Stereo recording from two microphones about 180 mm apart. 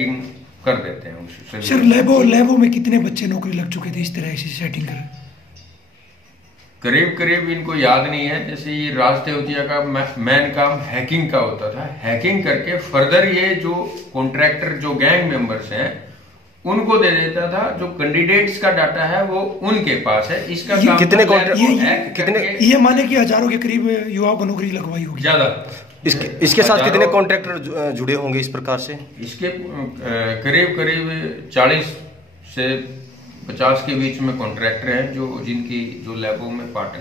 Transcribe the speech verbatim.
कर देते हैं उससे। सर लैबो लैबो में कितने बच्चे नौकरी लग चुके थे इस तरह से सेटिंग कर? करीब करीब इनको याद नहीं है। जैसे ये राज तेवतिया का मेन काम हैकिंग का होता था, हैकिंग करके फर्दर ये जो कॉन्ट्रैक्टर जो गैंग मेंबर्स हैं उनको दे देता था। जो कैंडिडेट्स का डाटा है वो उनके पास है। इसका काम कितने ये, कितने ये माने कि हजारों के करीब युवाओं को नौकरी लगवाई होगी ज्यादा। इसके इसके साथ कितने कॉन्ट्रैक्टर जुड़े होंगे इस प्रकार से? इसके करीब करीब चालीस से पचास के बीच में कॉन्ट्रैक्टर हैं जो जिनकी जो लैबों में पार्टनर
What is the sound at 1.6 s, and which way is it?
A man's voice, 45° left (ahead or behind).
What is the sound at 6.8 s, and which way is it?
A man's voice, 5° right (ahead or behind).